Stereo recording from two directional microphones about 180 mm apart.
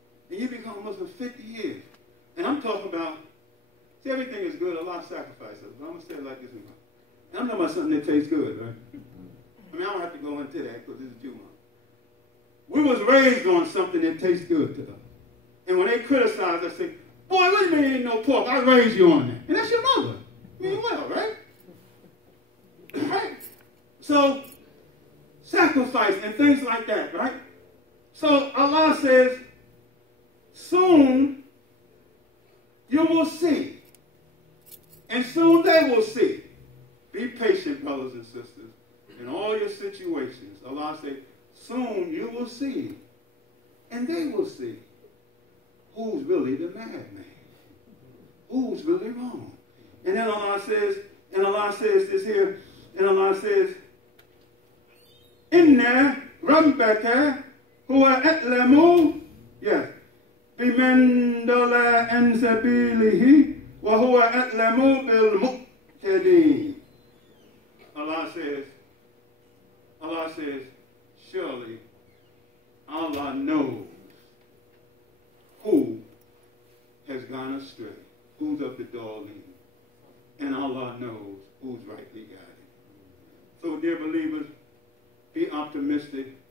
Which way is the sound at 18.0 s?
40° right (ahead or behind).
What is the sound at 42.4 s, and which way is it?
Speech, 40° right (ahead or behind).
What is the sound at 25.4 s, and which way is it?
Speech, 40° right (ahead or behind).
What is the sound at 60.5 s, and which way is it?
Speech, 40° right (ahead or behind).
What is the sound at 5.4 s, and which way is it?
Speech, 40° right (ahead or behind).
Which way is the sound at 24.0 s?
40° right (ahead or behind).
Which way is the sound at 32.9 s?
40° right (ahead or behind).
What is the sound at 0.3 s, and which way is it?
Speech, 40° right (ahead or behind).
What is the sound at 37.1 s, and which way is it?
Speech, 40° right (ahead or behind).